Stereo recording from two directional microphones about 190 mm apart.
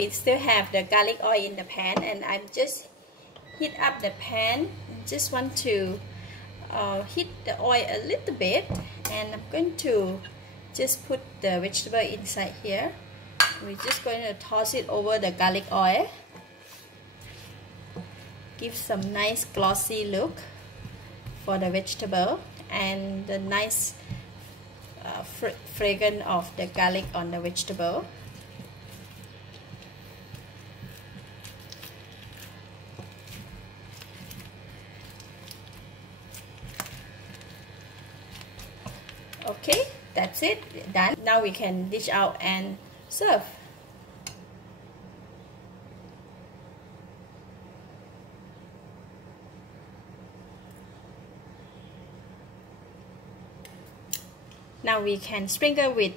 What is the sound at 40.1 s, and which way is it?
A woman's voice, 45° left (ahead or behind).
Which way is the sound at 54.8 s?
40° left (ahead or behind).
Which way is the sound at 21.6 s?
40° left (ahead or behind).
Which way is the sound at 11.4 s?
45° left (ahead or behind).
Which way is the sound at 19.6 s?
40° left (ahead or behind).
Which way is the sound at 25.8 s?
45° left (ahead or behind).